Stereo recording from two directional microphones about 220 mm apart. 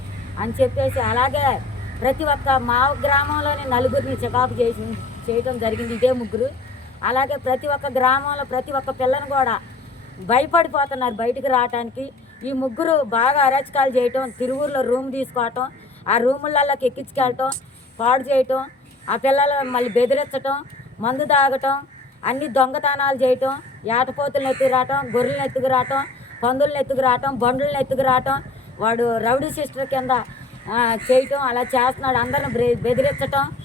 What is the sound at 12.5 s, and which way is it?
Speech, 10° left (ahead or behind).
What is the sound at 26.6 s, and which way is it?
Speech, 30° left (ahead or behind).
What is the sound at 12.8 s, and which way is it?
Speech, 30° left (ahead or behind).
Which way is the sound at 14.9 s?
10° left (ahead or behind).